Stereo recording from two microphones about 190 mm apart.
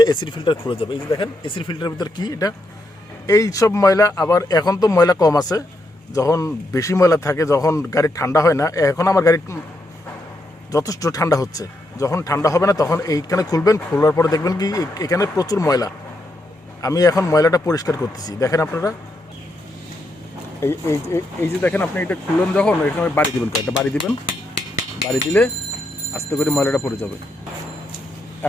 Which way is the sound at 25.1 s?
5° left (ahead or behind).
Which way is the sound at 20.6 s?
15° left (ahead or behind).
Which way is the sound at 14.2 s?
20° left (ahead or behind).